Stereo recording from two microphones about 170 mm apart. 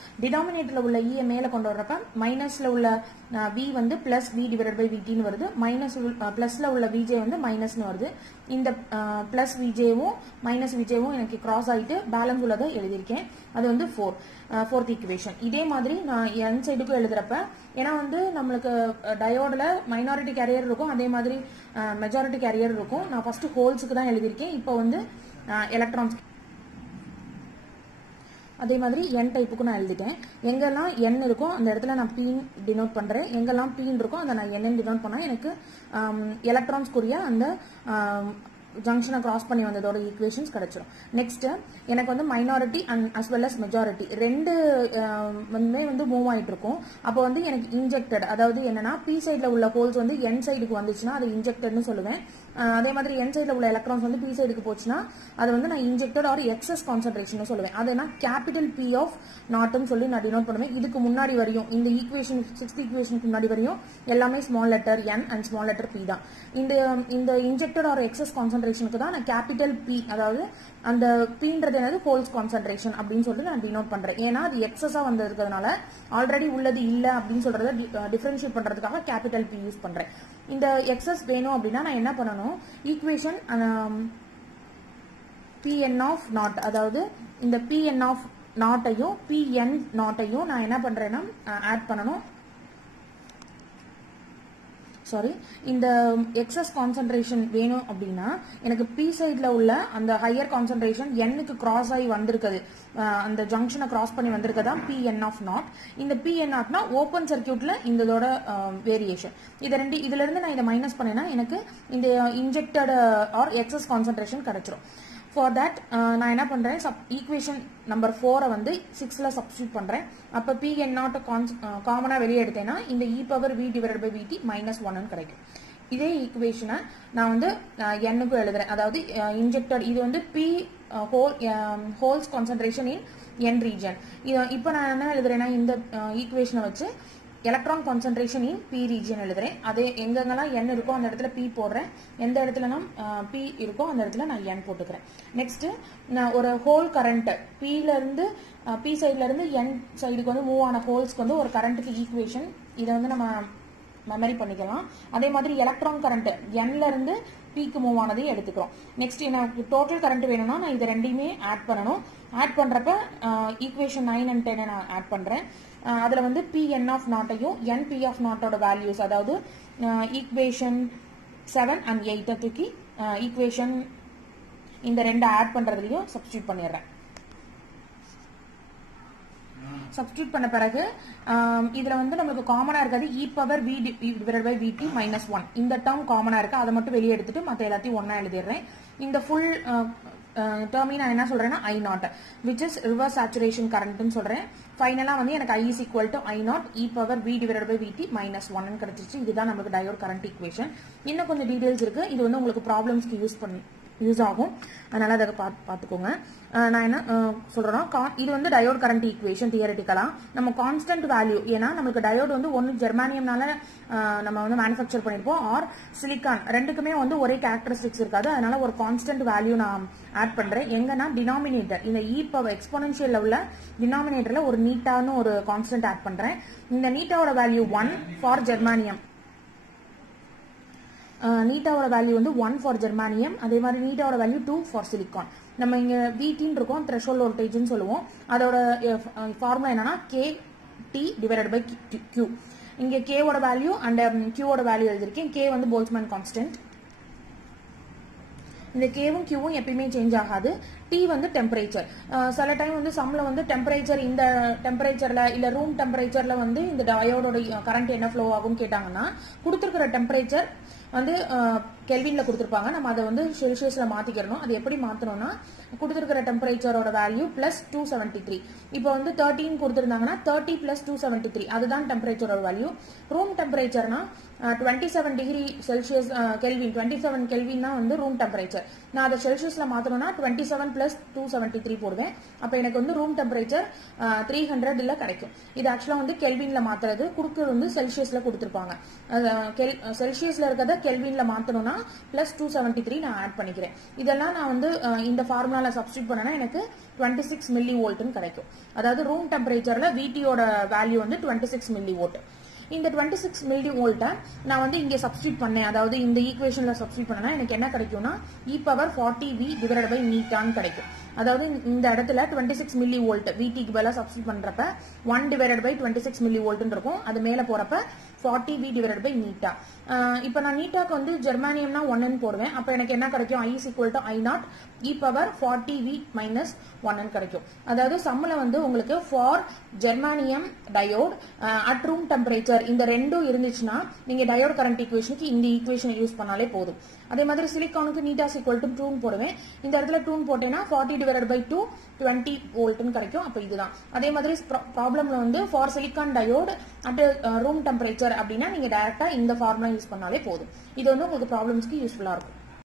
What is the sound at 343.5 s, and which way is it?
A woman's voice, 30° right (ahead or behind).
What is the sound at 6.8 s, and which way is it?
A woman's voice, 25° right (ahead or behind).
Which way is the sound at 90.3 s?
20° right (ahead or behind).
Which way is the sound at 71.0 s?
25° right (ahead or behind).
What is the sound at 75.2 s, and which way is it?
A woman's voice, 20° right (ahead or behind).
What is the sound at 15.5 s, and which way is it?
A woman's voice, 20° right (ahead or behind).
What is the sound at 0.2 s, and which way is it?
A woman's voice, 25° right (ahead or behind).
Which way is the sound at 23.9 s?
25° right (ahead or behind).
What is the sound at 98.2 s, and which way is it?
A woman's voice, 20° right (ahead or behind).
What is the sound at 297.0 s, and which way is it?
A woman's voice, 25° right (ahead or behind).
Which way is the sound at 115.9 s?
Centre (ahead or behind).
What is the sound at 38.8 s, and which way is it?
A woman's voice, 20° right (ahead or behind).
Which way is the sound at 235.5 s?
25° right (ahead or behind).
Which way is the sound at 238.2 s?
20° right (ahead or behind).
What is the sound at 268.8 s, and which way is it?
A woman's voice, 30° right (ahead or behind).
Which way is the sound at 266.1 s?
30° right (ahead or behind).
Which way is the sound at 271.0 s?
30° right (ahead or behind).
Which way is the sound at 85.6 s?
20° right (ahead or behind).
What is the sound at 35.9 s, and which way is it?
A woman's voice, 20° right (ahead or behind).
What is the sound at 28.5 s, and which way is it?
A woman's voice, 25° right (ahead or behind).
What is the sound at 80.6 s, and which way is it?
A woman's voice, 20° right (ahead or behind).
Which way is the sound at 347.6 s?
30° right (ahead or behind).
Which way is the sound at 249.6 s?
20° right (ahead or behind).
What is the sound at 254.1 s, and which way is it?
A woman's voice, 25° right (ahead or behind).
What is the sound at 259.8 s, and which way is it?
A woman's voice, 30° right (ahead or behind).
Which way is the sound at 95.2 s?
25° right (ahead or behind).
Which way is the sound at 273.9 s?
30° right (ahead or behind).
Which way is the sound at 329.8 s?
30° right (ahead or behind).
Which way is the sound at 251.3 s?
20° right (ahead or behind).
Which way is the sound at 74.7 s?
Centre (ahead or behind).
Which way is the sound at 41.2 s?
20° right (ahead or behind).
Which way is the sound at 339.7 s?
30° right (ahead or behind).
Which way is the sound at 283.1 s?
25° right (ahead or behind).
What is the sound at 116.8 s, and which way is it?
A woman's voice, 20° right (ahead or behind).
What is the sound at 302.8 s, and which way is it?
A woman's voice, 25° right (ahead or behind).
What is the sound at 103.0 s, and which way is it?
A woman's voice, 20° right (ahead or behind).